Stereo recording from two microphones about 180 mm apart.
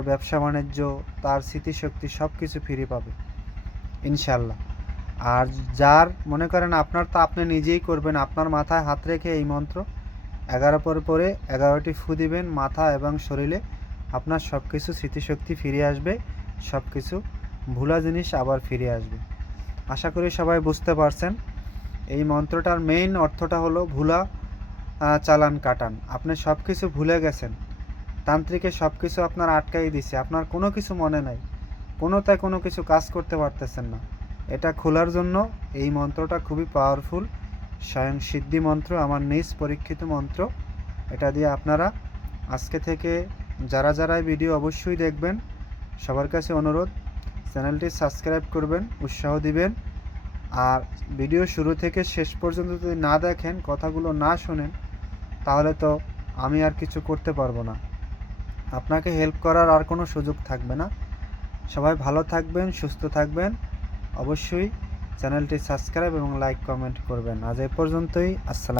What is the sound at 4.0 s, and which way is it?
Speech, 15° left (ahead or behind).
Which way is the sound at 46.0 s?
15° left (ahead or behind).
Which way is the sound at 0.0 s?
15° left (ahead or behind).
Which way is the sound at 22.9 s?
15° left (ahead or behind).